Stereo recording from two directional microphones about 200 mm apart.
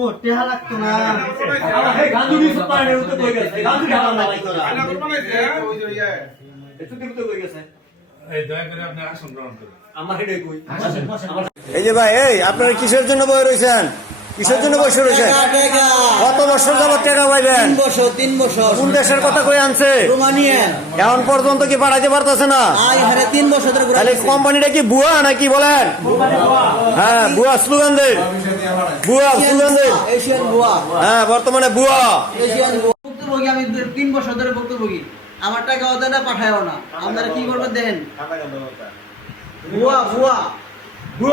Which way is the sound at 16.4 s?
15° left (ahead or behind).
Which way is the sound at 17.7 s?
35° right (ahead or behind).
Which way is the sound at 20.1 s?
35° right (ahead or behind).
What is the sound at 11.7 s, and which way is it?
A man's voice, 15° left (ahead or behind).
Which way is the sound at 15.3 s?
35° right (ahead or behind).